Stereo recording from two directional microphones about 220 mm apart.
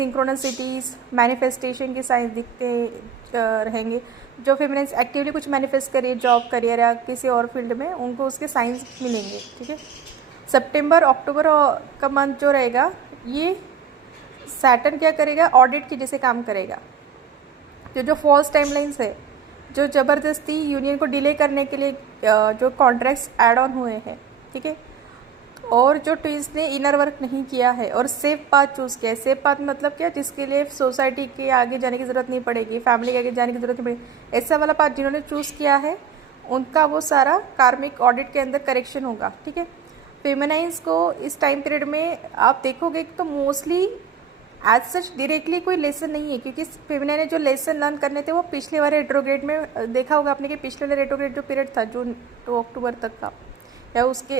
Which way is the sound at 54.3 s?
15° right (ahead or behind).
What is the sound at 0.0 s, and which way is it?
A woman's voice, 15° right (ahead or behind).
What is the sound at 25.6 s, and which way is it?
A woman's voice, 15° right (ahead or behind).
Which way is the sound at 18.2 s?
15° right (ahead or behind).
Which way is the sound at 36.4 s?
15° right (ahead or behind).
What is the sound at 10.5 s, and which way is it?
A woman's voice, 15° right (ahead or behind).